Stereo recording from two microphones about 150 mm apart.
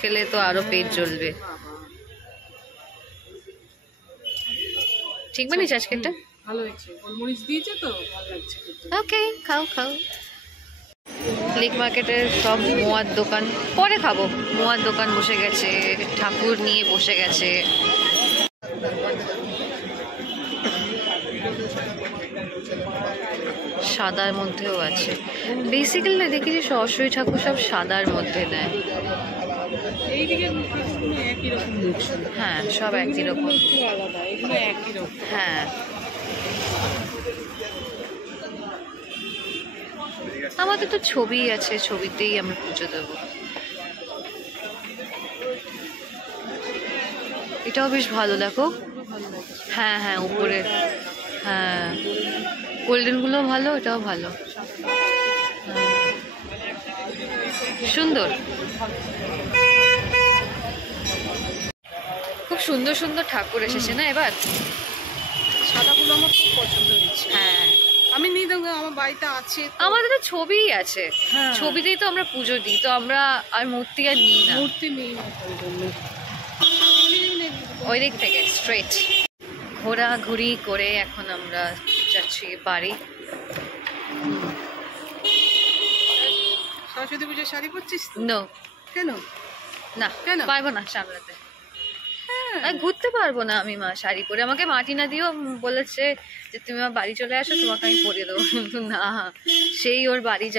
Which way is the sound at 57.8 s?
10° left (ahead or behind).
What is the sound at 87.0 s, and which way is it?
A man's voice, 25° left (ahead or behind).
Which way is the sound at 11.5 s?
Centre (ahead or behind).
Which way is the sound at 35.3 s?
10° left (ahead or behind).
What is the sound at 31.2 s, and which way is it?
Speech, 90° left.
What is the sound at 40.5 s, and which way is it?
Speech, 10° left (ahead or behind).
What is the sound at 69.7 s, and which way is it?
Speech, 5° left (ahead or behind).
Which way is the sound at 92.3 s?
15° left (ahead or behind).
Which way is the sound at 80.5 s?
Centre (ahead or behind).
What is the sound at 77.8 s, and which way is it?
Speech, 10° left (ahead or behind).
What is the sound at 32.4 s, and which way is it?
Speech, 10° left (ahead or behind).